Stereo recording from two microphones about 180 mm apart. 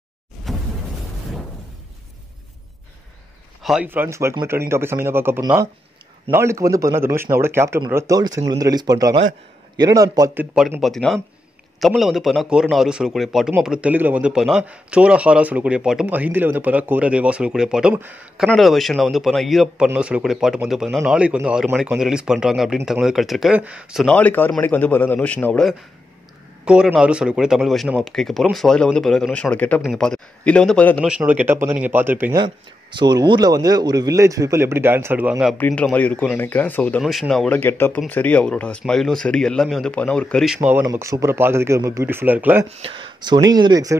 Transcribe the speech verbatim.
Hi friends, welcome to trending topics. என்ன பார்க்க போனா, நாளுக்கு வந்து பார்த்தீங்கன்னா தனுஷ்னாவோட கேப்டனோட தேர்ட் சிங்கிள் வந்து ரிலீஸ் பண்ணுறாங்க. என்னென்ன பார்த்து பாட்டுன்னு பார்த்தீங்கன்னா, தமிழில் வந்து பார்த்தீங்கன்னா கோரனாரு சொல்லக்கூடிய பாட்டும், அப்புறம் தெலுங்கில் வந்து பார்த்தீங்கன்னா சோராஹாரா சொல்லக்கூடிய பாட்டும், ஹிந்தியில் வந்து பார்த்தீங்கன்னா கோரதேவா சொல்லக்கூடிய பாட்டும், கன்னட வெர்ஷனில் வந்து பார்த்தீங்கன்னா ஈரப்பண்ணு சொல்லக்கூடிய பாட்டும் வந்து பார்த்தீங்கன்னா நாளைக்கு வந்து ஆறு மணிக்கு வந்து ரிலீஸ் பண்ணுறாங்க அப்படின்னு தகவல் கிடச்சிருக்கு. ஸோ நாளைக்கு ஆறு மணிக்கு வந்து பார்த்தீங்கன்னா தனுஷ்னாவோட கோரனாரு சொல்லக்கூடிய தமிழ் வெர்ஷன் நம்ம கேட்க போகிறோம். ஸோ அதில் வந்து பார்த்தீங்கன்னா தனுஷ்னோட கெட்டப் நீங்கள் பார்த்து இதில் வந்து பார்த்தீங்கன்னா தனுஷ்னோட கெட்டப் வந்து நீங்கள் பார்த்துருப்பீங்க. ஸோ ஒரு ஊரில் வந்து ஒரு வில்லேஜ் பீப்புள் எப்படி டான்ஸ் ஆடுவாங்க அப்படின்ற மாதிரி இருக்கும்னு நினைக்கிறேன். ஸோ தனுஷ்னாவோட கெட்டப்பும் சரி, அவரோட ஸ்மைலும் சரி, எல்லாமே வந்து பார்த்தீங்கன்னா ஒரு கரிஷ்மாவாக நமக்கு சூப்பராக பார்க்கறதுக்கு ரொம்ப பியூட்டிஃபுல்லாக இருக்குல்ல. ஸோ நீங்கள் இதில் எக்ஸைட்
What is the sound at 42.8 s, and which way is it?
Speech, 25° right (ahead or behind).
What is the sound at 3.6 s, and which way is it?
Speech, 5° right (ahead or behind).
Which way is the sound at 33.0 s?
25° right (ahead or behind).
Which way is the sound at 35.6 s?
10° left (ahead or behind).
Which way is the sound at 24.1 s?
10° left (ahead or behind).